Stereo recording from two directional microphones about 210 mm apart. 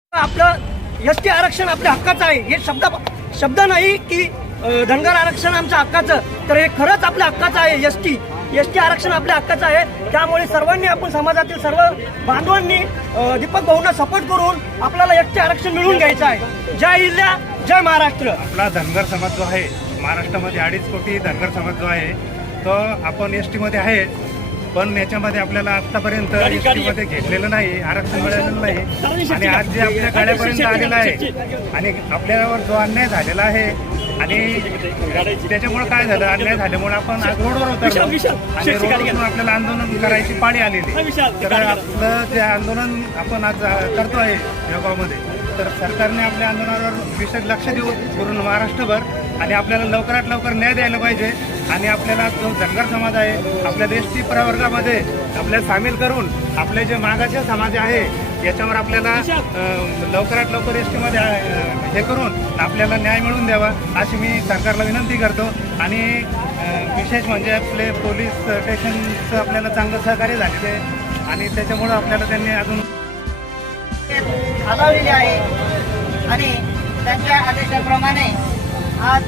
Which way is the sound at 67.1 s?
Centre (ahead or behind).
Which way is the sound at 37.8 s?
45° right (ahead or behind).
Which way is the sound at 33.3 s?
15° right (ahead or behind).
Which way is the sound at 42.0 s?
20° right (ahead or behind).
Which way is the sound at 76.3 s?
10° right (ahead or behind).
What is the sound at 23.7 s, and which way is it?
A man's voice, 5° right (ahead or behind).